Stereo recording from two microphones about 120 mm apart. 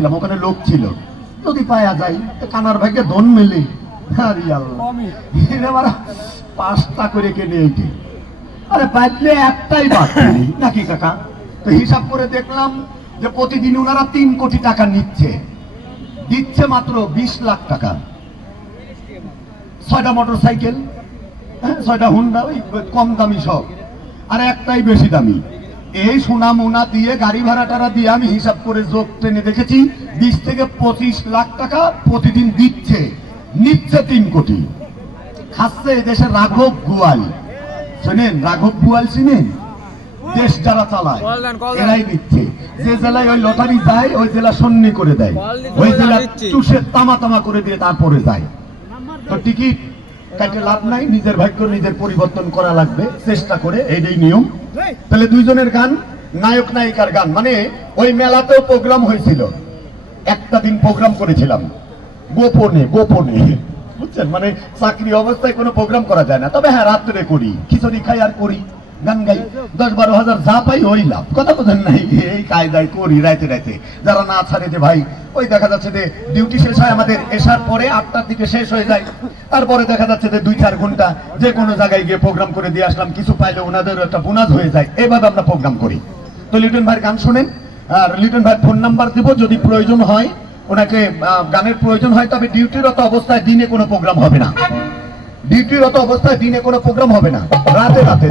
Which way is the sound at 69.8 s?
35° left (ahead or behind).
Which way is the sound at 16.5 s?
35° left (ahead or behind).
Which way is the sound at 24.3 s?
40° left (ahead or behind).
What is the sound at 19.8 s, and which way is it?
A man's voice, 35° left (ahead or behind).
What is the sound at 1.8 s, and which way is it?
A man's voice, 35° left (ahead or behind).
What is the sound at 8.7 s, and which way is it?
Speech, 25° left (ahead or behind).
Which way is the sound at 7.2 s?
40° left (ahead or behind).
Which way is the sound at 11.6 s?
35° left (ahead or behind).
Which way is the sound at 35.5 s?
35° left (ahead or behind).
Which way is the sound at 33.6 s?
35° left (ahead or behind).